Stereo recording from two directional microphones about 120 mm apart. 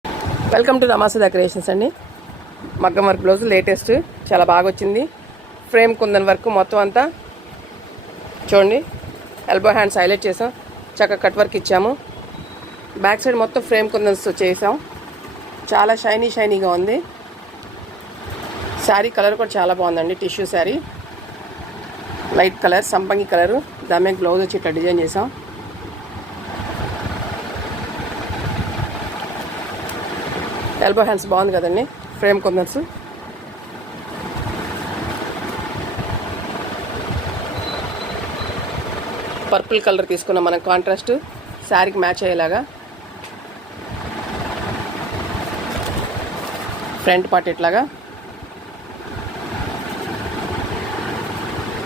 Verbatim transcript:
Welcome to రమాసుధా creations అండి. మగ్గం work blouse latest, చాలా బాగా వచ్చింది. ఫ్రేమ్ కుందన్ వర్క్ మొత్తం అంతా చూడండి. ఎల్బో హ్యాండ్స్ హైలైట్ చేసాం, చక్కగా కట్ వర్క్ ఇచ్చాము. బ్యాక్ సైడ్ మొత్తం ఫ్రేమ్ కుందన్స్ చేసాం. చాలా షైనీ షైనీగా ఉంది. శారీ కలర్ కూడా చాలా బాగుందండి. టిష్యూ శారీ, లైట్ కలర్, సంపంగి కలరు. దాని మీద బ్లౌజ్ వచ్చి ఇట్లా డిజైన్ చేసాం. ఎల్బో హ్యాండ్స్ బాగుంది కదండి. ఫ్రేమ్ కుందన్స్ పర్పుల్ కలర్ తీసుకున్నాం మనం, కాంట్రాస్ట్ శారీకి మ్యాచ్ అయ్యేలాగా. ఫ్రంట్ పార్ట్ ఇట్లాగా,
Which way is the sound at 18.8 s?
30° right (ahead or behind).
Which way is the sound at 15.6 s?
25° right (ahead or behind).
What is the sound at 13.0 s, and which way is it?
Speech, 10° right (ahead or behind).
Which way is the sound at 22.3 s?
25° right (ahead or behind).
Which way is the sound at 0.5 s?
20° right (ahead or behind).